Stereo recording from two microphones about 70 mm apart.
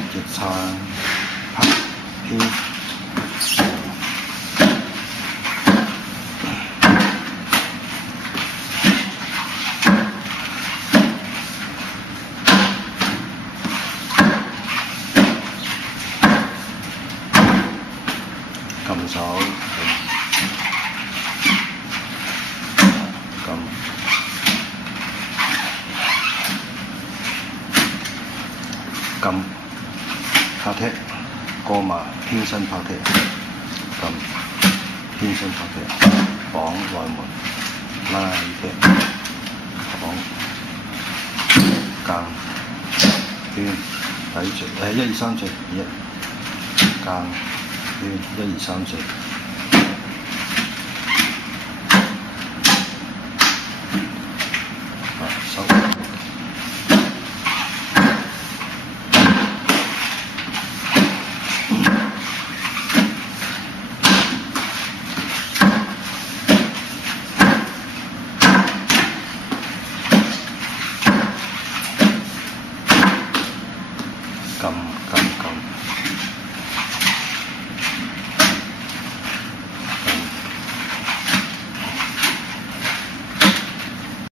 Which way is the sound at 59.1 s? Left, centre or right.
Centre.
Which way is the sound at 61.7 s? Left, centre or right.
Centre.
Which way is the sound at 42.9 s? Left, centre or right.
Centre.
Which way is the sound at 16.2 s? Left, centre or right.
Centre.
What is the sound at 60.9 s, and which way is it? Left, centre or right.
Vehicle, centre.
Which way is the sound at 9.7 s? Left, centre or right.
Centre.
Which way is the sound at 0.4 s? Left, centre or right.
Centre.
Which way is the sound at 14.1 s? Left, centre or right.
Centre.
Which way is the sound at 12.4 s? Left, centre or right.
Centre.